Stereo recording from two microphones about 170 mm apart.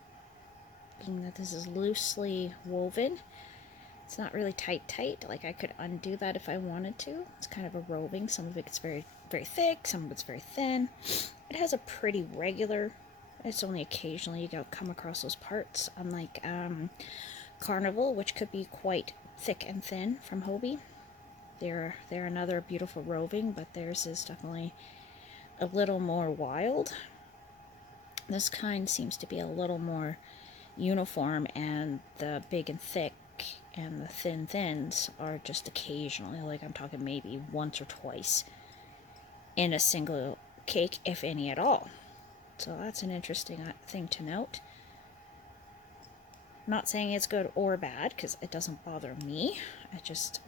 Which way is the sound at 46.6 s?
45° left (ahead or behind).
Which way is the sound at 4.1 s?
50° left (ahead or behind).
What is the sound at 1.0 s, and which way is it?
Speech, 45° left (ahead or behind).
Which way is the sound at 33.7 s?
40° left (ahead or behind).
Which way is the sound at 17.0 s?
40° left (ahead or behind).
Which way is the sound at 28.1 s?
40° left (ahead or behind).